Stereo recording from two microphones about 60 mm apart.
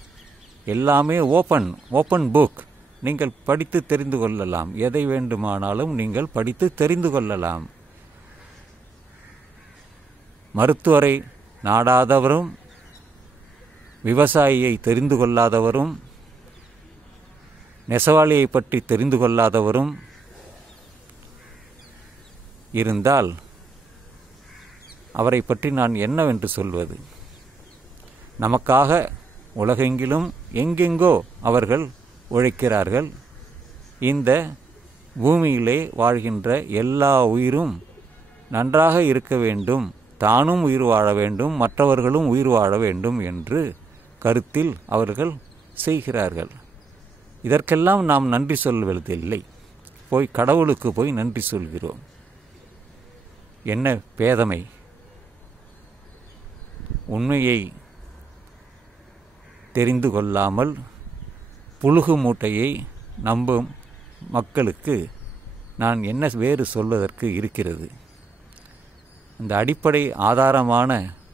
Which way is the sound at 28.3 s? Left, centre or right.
Right.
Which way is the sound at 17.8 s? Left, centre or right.
Right.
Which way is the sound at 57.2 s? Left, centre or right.
Right.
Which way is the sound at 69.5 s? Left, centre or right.
Right.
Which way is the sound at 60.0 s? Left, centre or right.
Right.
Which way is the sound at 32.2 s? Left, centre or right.
Right.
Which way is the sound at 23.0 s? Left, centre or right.
Right.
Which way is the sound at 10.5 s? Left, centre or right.
Right.